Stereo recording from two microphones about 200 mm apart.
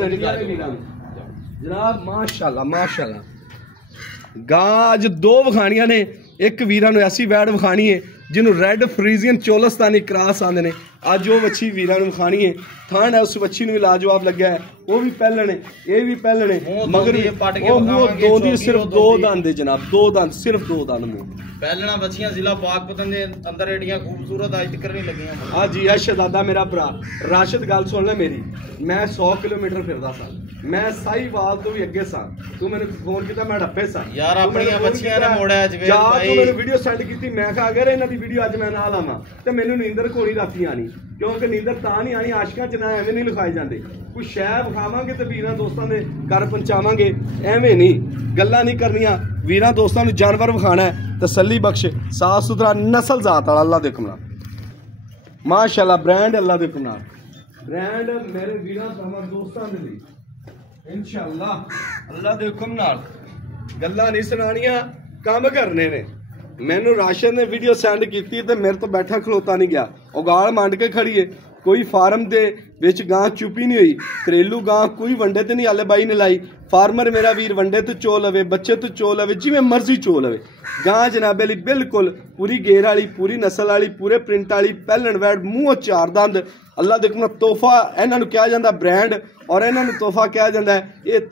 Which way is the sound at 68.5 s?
15° left (ahead or behind).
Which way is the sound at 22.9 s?
45° left (ahead or behind).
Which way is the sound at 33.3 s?
50° left (ahead or behind).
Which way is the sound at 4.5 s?
50° left (ahead or behind).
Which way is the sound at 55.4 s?
25° left (ahead or behind).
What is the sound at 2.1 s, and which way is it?
A man's voice, 50° left (ahead or behind).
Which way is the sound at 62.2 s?
40° left (ahead or behind).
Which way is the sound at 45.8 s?
50° left (ahead or behind).